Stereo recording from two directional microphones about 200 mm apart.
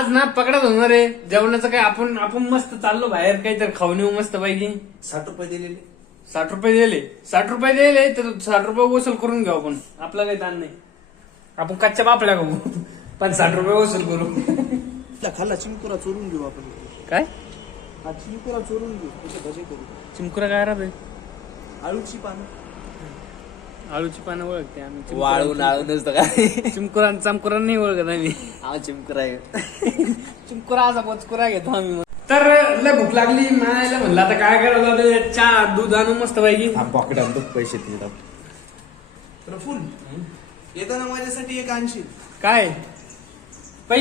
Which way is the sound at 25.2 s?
25° left (ahead or behind).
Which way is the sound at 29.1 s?
15° left (ahead or behind).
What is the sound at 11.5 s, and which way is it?
Speech, 15° right (ahead or behind).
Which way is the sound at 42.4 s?
10° right (ahead or behind).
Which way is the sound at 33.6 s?
10° right (ahead or behind).